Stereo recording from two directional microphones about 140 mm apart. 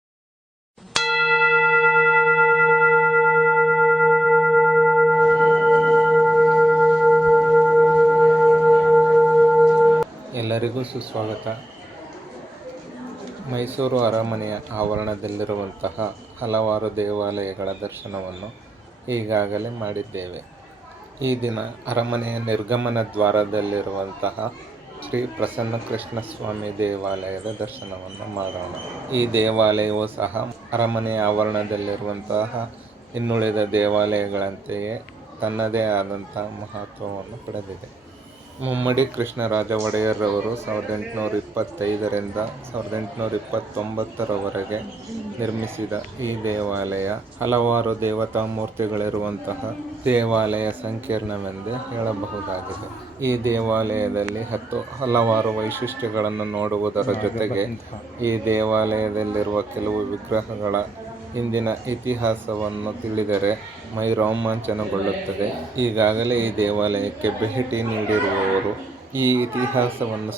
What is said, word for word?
ಎಲ್ಲರಿಗೂ ಸುಸ್ವಾಗತ. ಮೈಸೂರು ಅರಮನೆಯ ಆವರಣದಲ್ಲಿರುವಂತಹ ಹಲವಾರು ದೇವಾಲಯಗಳ ದರ್ಶನವನ್ನು ಈಗಾಗಲೇ ಮಾಡಿದ್ದೇವೆ. ಈ ದಿನ ಅರಮನೆಯ ನಿರ್ಗಮನ ದ್ವಾರದಲ್ಲಿರುವಂತಹ ಶ್ರೀ ಪ್ರಸನ್ನಕೃಷ್ಣ ಸ್ವಾಮಿ ದೇವಾಲಯದ ದರ್ಶನವನ್ನು ಮಾಡೋಣ. ಈ ದೇವಾಲಯವು ಸಹ ಅರಮನೆಯ ಆವರಣದಲ್ಲಿರುವಂತಹ ಇನ್ನುಳಿದ ದೇವಾಲಯಗಳಂತೆಯೇ ತನ್ನದೇ ಆದಂತಹ ಮಹತ್ವವನ್ನು ಪಡೆದಿದೆ. ಮುಮ್ಮಡಿ ಕೃಷ್ಣರಾಜ ಒಡೆಯರ್ರವರು ಸಾವಿರದ ಎಂಟುನೂರ ಇಪ್ಪತ್ತೈದರಿಂದ ಸಾವಿರದ ಎಂಟುನೂರ ಇಪ್ಪತ್ತೊಂಬತ್ತರವರೆಗೆ ನಿರ್ಮಿಸಿದ ಈ ದೇವಾಲಯ ಹಲವಾರು ದೇವತಾ ಮೂರ್ತಿಗಳಿರುವಂತಹ ದೇವಾಲಯ ಸಂಕೀರ್ಣವೆಂದೇ ಹೇಳಬಹುದಾಗಿದೆ. ಈ ದೇವಾಲಯದಲ್ಲಿ ಹತ್ತು ಹಲವಾರು ವೈಶಿಷ್ಟ್ಯಗಳನ್ನು ನೋಡುವುದರ ಜೊತೆಗೆ ಈ ದೇವಾಲಯದಲ್ಲಿರುವ ಕೆಲವು ವಿಗ್ರಹಗಳ ಇಂದಿನ ಇತಿಹಾಸವನ್ನು ತಿಳಿದರೆ ಮೈ ರೋಮಾಂಚನಗೊಳ್ಳುತ್ತದೆ. ಈಗಾಗಲೇ ಈ ದೇವಾಲಯಕ್ಕೆ ಭೇಟಿ ನೀಡಿರುವವರು ಈ ಇತಿಹಾಸವನ್ನು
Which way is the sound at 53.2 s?
20° right (ahead or behind).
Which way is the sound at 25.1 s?
10° right (ahead or behind).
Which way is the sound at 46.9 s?
15° right (ahead or behind).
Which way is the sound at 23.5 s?
15° right (ahead or behind).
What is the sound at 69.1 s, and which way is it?
Speech, 15° right (ahead or behind).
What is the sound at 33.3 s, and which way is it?
Speech, 15° right (ahead or behind).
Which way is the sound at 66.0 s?
15° right (ahead or behind).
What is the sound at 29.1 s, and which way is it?
Speech, 15° right (ahead or behind).